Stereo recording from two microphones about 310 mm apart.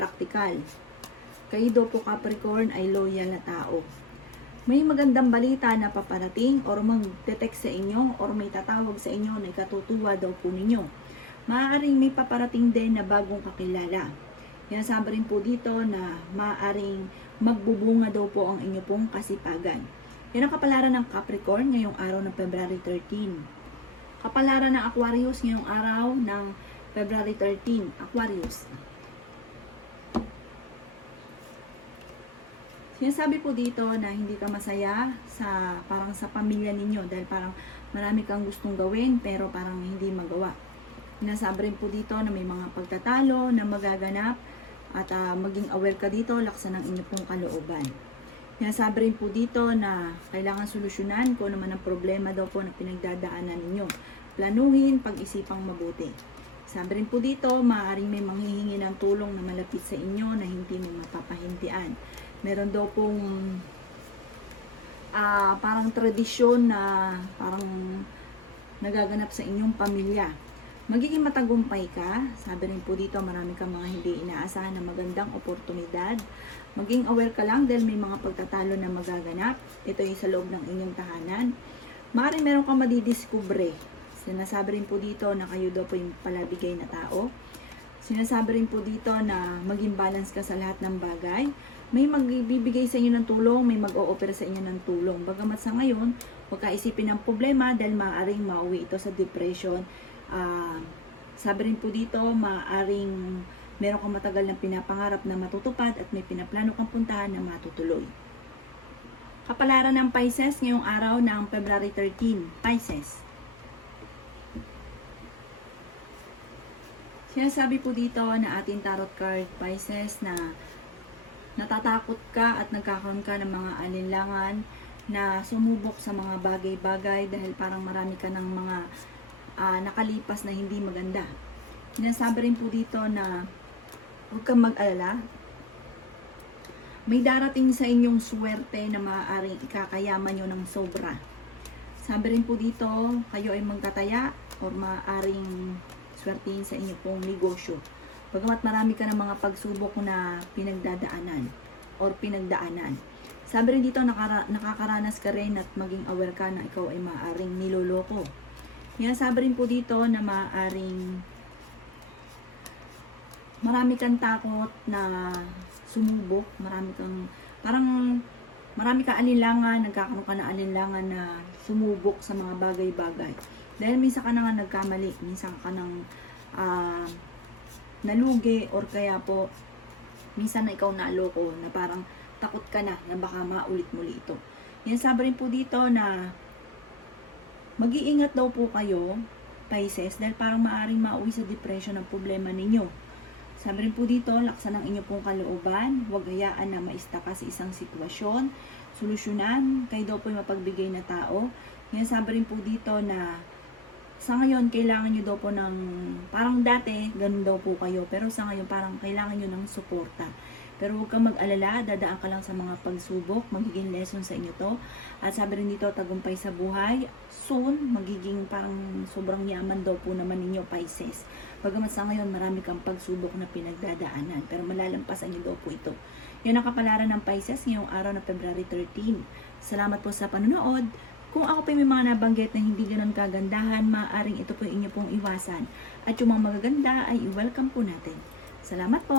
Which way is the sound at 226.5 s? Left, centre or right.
Left.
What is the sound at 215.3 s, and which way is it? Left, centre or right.
Speech, left.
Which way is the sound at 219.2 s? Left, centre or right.
Left.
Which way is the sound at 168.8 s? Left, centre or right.
Left.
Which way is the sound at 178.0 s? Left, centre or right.
Left.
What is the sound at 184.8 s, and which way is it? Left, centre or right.
A woman's voice, left.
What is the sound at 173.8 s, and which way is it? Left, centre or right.
Speech, left.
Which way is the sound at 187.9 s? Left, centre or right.
Left.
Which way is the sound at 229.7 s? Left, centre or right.
Left.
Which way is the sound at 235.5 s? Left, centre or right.
Left.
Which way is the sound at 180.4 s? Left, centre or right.
Left.